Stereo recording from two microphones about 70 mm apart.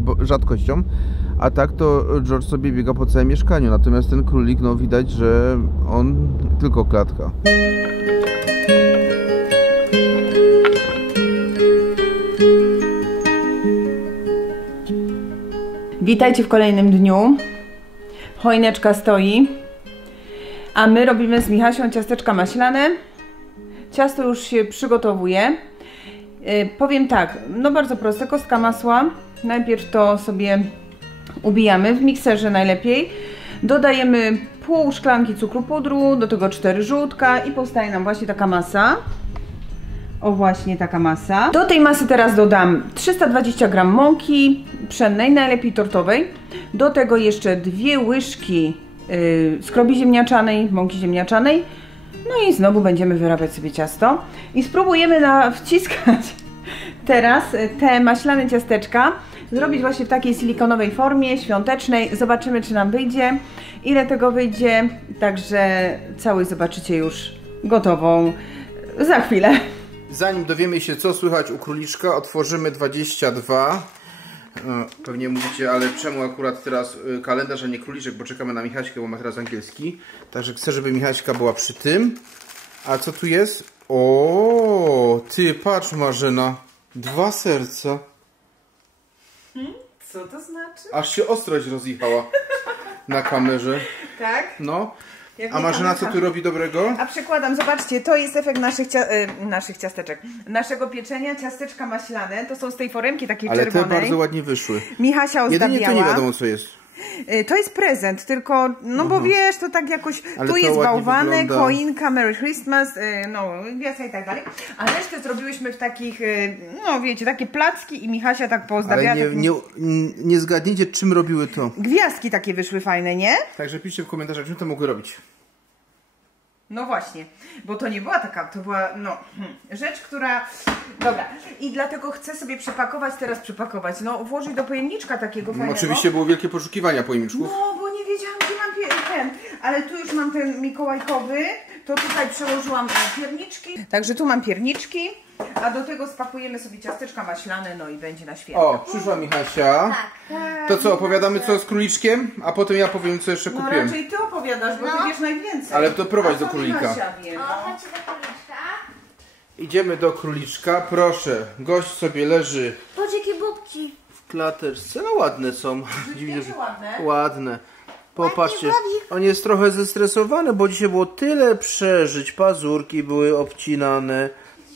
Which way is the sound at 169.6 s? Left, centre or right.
Right.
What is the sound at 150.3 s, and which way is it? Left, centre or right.
Speech, right.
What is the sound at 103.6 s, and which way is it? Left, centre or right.
Speech, right.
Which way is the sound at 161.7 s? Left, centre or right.
Centre.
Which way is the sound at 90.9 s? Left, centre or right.
Right.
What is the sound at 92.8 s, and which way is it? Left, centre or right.
Chuckle, right.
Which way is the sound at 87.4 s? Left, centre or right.
Right.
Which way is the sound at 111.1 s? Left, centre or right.
Left.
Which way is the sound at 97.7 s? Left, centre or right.
Left.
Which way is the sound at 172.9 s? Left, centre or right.
Right.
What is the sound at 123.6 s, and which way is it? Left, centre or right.
Speech, right.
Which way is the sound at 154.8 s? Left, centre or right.
Centre.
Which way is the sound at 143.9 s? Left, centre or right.
Left.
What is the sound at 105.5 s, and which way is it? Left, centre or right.
Speech, right.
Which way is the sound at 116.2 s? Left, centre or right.
Centre.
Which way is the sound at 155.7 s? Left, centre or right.
Centre.